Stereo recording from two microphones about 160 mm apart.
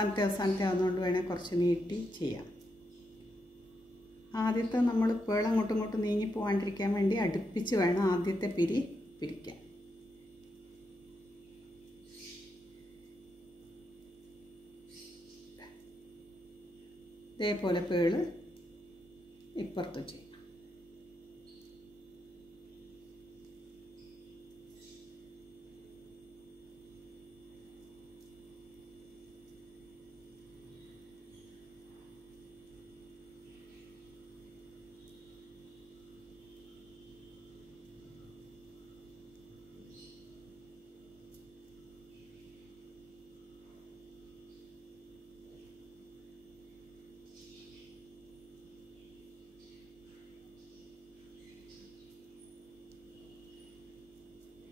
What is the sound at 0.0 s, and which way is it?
A woman's voice, 30° left (ahead or behind).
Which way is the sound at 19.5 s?
30° left (ahead or behind).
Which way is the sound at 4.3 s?
25° left (ahead or behind).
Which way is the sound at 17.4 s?
30° left (ahead or behind).